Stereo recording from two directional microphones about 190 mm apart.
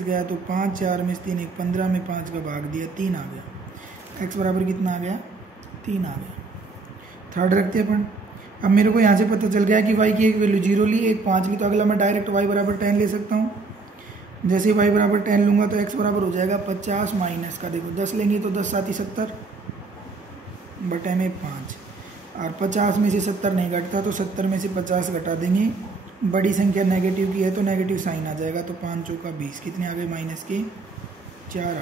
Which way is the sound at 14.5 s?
45° right (ahead or behind).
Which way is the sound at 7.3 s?
45° right (ahead or behind).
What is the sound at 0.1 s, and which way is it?
Speech, 45° right (ahead or behind).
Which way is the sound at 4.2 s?
40° right (ahead or behind).